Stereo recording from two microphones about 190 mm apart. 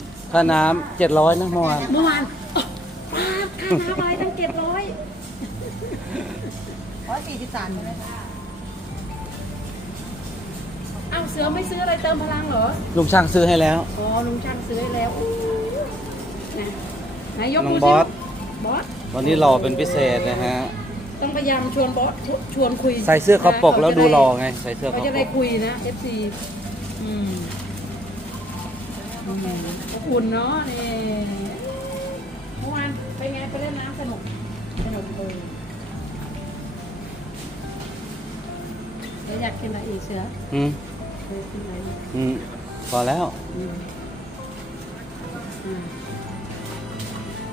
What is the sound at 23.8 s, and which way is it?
Speech, centre (ahead or behind).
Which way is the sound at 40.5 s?
5° left (ahead or behind).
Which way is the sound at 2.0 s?
60° left (ahead or behind).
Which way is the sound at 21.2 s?
45° left (ahead or behind).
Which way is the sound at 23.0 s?
10° right (ahead or behind).